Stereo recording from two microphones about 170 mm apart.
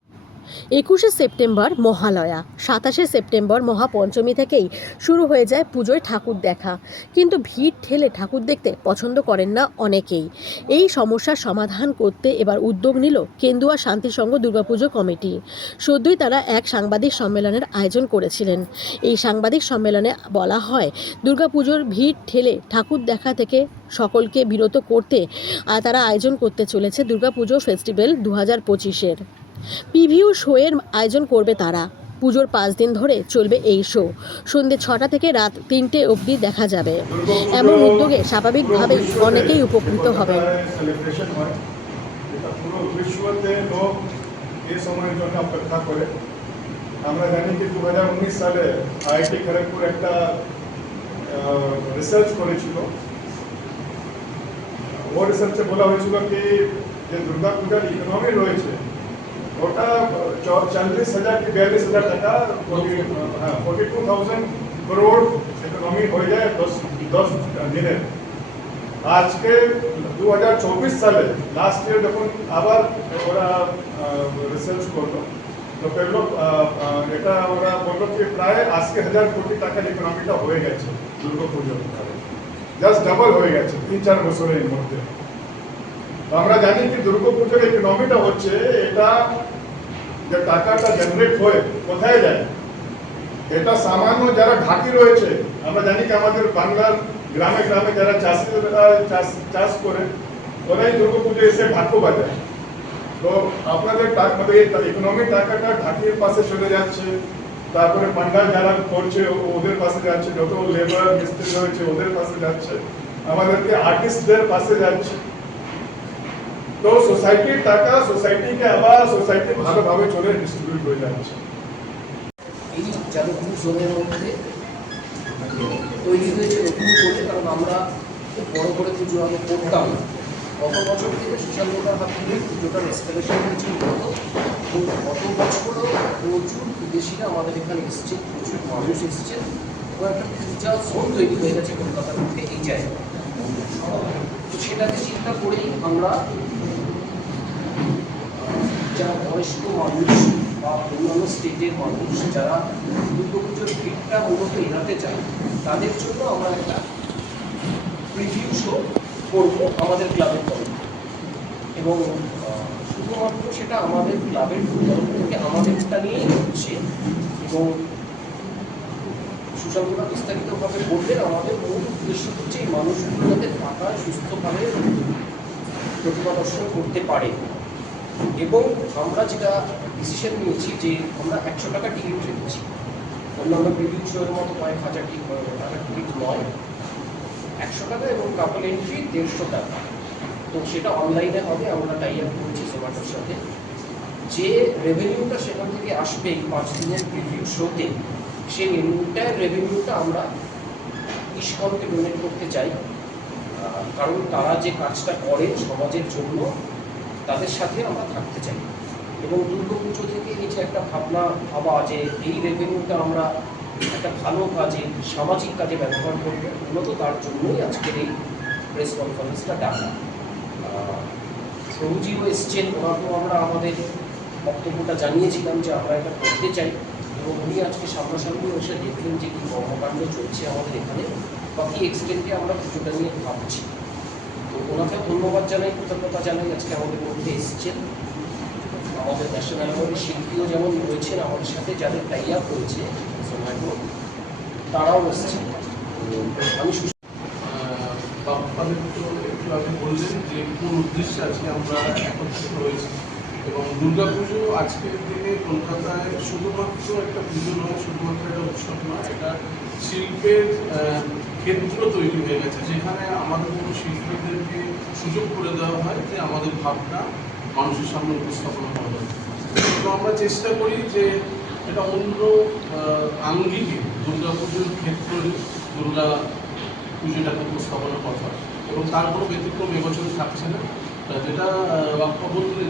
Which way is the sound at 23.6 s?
25° left (ahead or behind).